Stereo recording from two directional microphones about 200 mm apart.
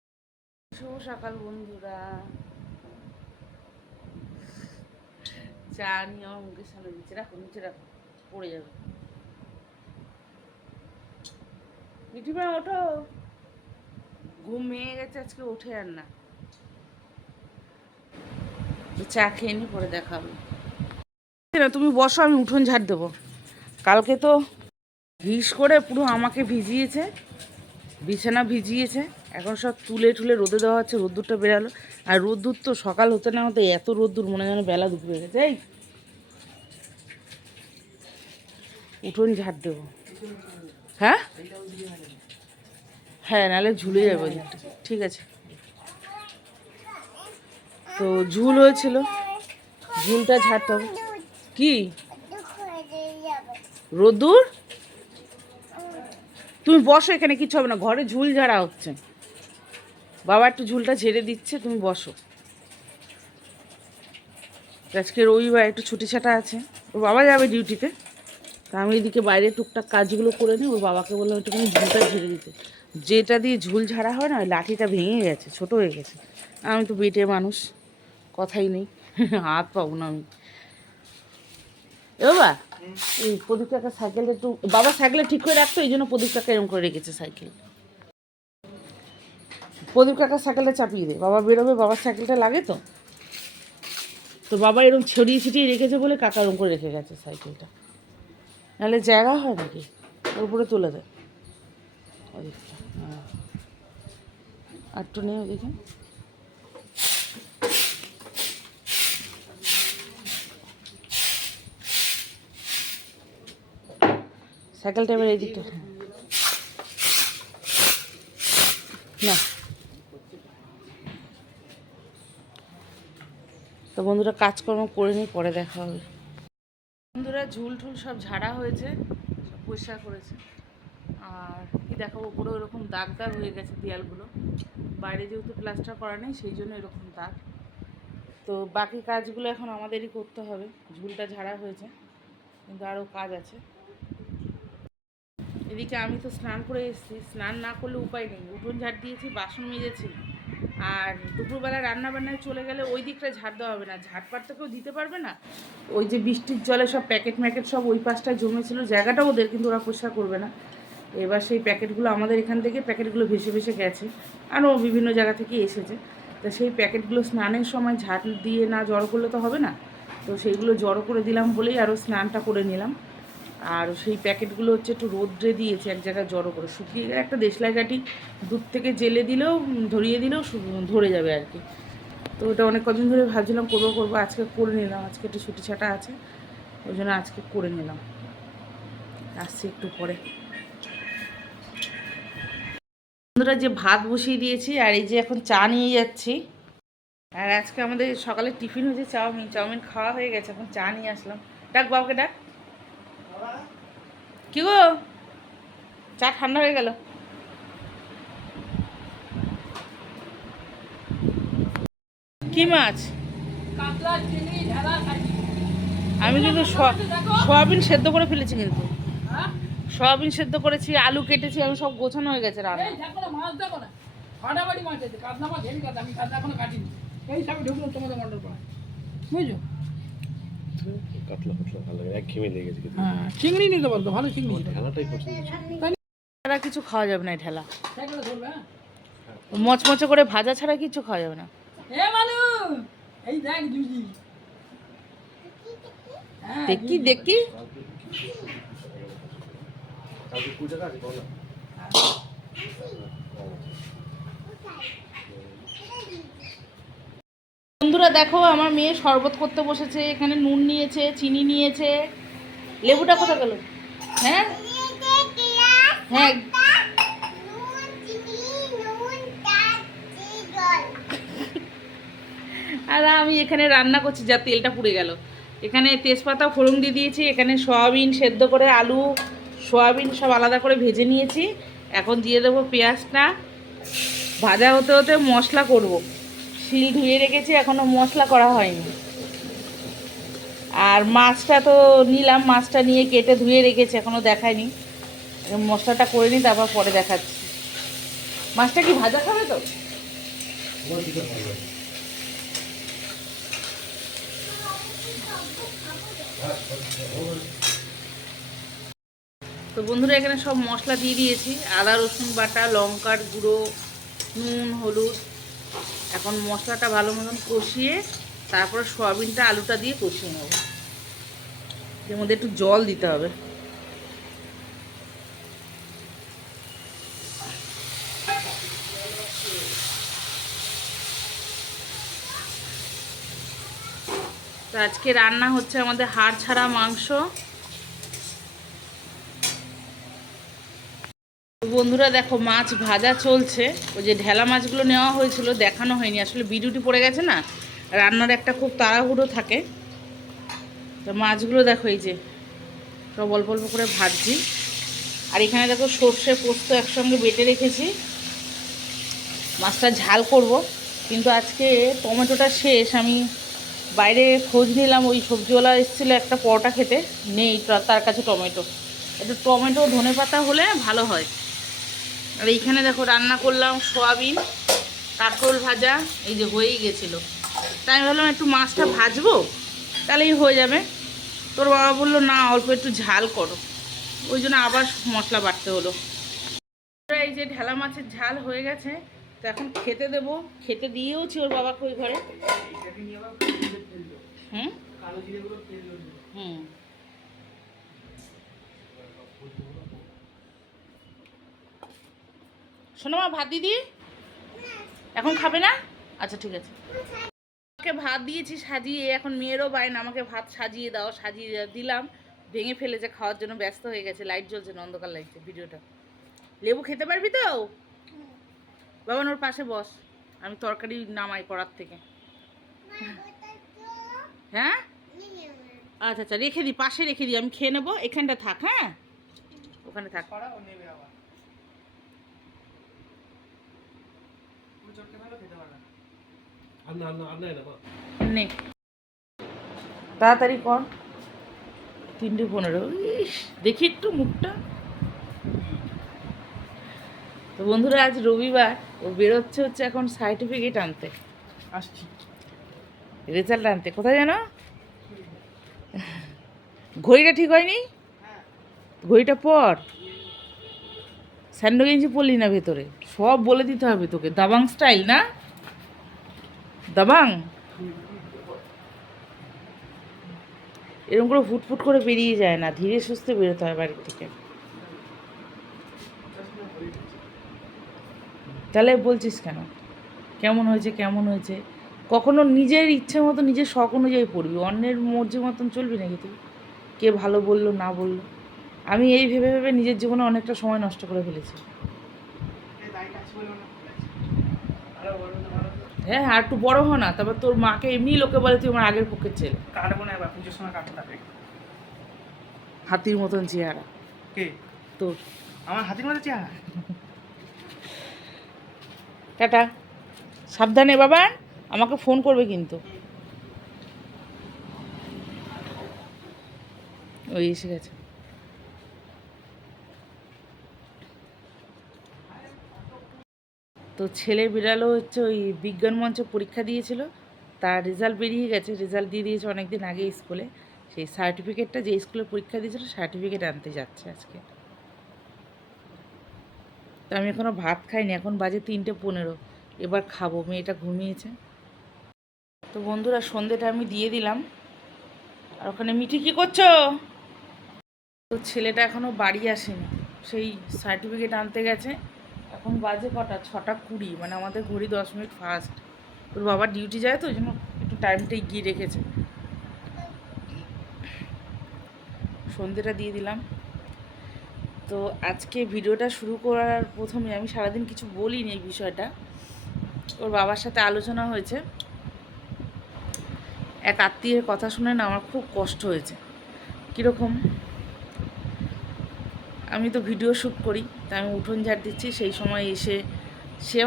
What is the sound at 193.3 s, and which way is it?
Speech, 5° right (ahead or behind).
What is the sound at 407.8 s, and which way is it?
A woman's voice, centre (ahead or behind).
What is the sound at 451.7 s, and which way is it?
Speech, 15° right (ahead or behind).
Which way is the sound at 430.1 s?
10° right (ahead or behind).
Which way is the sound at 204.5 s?
Centre (ahead or behind).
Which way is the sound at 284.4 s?
10° right (ahead or behind).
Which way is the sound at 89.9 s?
20° right (ahead or behind).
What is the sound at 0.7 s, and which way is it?
Speech, 10° right (ahead or behind).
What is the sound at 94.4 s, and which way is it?
Speech, 35° right (ahead or behind).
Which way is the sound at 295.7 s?
10° right (ahead or behind).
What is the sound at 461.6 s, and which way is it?
Speech, centre (ahead or behind).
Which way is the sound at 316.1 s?
10° right (ahead or behind).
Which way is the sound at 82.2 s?
20° right (ahead or behind).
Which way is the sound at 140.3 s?
Centre (ahead or behind).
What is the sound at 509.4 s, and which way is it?
A woman's voice, centre (ahead or behind).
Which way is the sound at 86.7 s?
Centre (ahead or behind).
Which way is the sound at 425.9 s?
25° right (ahead or behind).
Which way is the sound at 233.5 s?
35° right (ahead or behind).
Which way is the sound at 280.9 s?
15° right (ahead or behind).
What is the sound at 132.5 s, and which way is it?
Speech, 5° right (ahead or behind).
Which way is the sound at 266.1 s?
Centre (ahead or behind).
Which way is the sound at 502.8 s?
15° right (ahead or behind).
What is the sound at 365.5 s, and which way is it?
Sizzle, 15° left (ahead or behind).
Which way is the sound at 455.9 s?
Centre (ahead or behind).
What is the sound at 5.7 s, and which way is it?
A woman's voice, 5° left (ahead or behind).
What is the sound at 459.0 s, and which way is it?
Speech, 5° left (ahead or behind).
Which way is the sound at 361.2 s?
10° right (ahead or behind).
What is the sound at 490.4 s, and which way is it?
A woman's voice, 5° right (ahead or behind).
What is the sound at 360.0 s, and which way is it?
Speech, 5° left (ahead or behind).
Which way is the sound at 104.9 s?
20° right (ahead or behind).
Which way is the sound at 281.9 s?
Centre (ahead or behind).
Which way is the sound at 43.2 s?
10° right (ahead or behind).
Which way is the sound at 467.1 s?
10° right (ahead or behind).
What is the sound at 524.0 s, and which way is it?
A woman's voice, 5° right (ahead or behind).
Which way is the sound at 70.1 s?
35° right (ahead or behind).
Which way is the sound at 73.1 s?
Centre (ahead or behind).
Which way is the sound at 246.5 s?
10° right (ahead or behind).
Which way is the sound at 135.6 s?
10° right (ahead or behind).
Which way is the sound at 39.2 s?
10° right (ahead or behind).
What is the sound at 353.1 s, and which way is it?
Speech, 10° right (ahead or behind).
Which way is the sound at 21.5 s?
5° right (ahead or behind).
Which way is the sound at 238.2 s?
15° right (ahead or behind).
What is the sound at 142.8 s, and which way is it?
A man's voice, centre (ahead or behind).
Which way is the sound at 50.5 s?
5° right (ahead or behind).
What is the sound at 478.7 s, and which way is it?
A woman's voice, 5° right (ahead or behind).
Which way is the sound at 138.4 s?
15° right (ahead or behind).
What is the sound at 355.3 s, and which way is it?
Speech, 5° right (ahead or behind).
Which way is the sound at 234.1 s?
20° right (ahead or behind).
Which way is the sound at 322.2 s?
15° right (ahead or behind).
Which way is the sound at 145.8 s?
Centre (ahead or behind).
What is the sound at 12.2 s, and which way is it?
Speech, 10° right (ahead or behind).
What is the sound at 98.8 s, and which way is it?
A woman's voice, 10° right (ahead or behind).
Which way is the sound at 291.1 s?
Centre (ahead or behind).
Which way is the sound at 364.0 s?
10° right (ahead or behind).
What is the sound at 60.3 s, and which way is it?
Speech, 5° right (ahead or behind).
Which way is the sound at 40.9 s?
Centre (ahead or behind).